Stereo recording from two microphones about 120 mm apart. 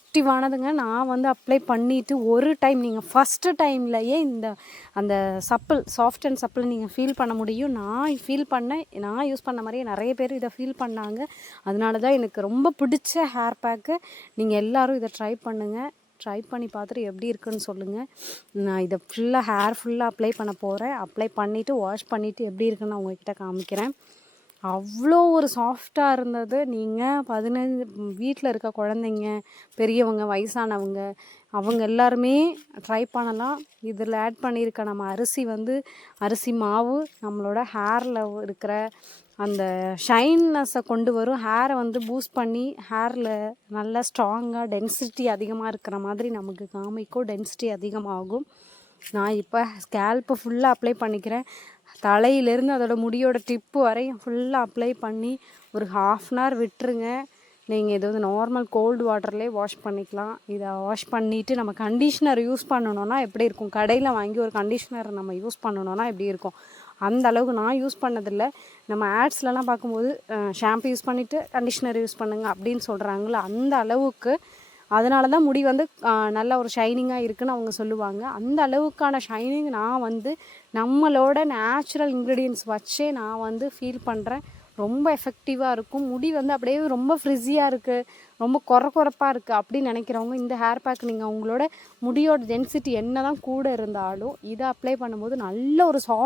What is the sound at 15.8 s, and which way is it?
Speech, 10° right (ahead or behind).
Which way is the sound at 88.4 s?
Centre (ahead or behind).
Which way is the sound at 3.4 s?
15° right (ahead or behind).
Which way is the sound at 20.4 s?
15° right (ahead or behind).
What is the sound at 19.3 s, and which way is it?
A woman's voice, 5° right (ahead or behind).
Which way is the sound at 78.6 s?
15° right (ahead or behind).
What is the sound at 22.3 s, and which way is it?
Speech, 20° right (ahead or behind).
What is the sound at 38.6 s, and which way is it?
Speech, centre (ahead or behind).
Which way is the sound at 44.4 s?
15° right (ahead or behind).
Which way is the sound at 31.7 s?
Centre (ahead or behind).